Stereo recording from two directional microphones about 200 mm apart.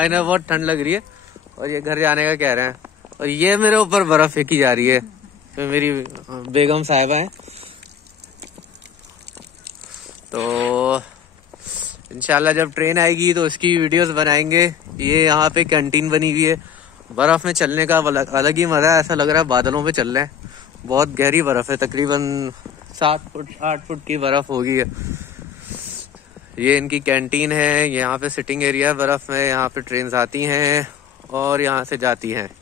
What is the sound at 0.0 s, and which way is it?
A man's voice, 5° right (ahead or behind).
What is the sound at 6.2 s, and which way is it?
Speech, 25° right (ahead or behind).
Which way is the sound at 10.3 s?
5° right (ahead or behind).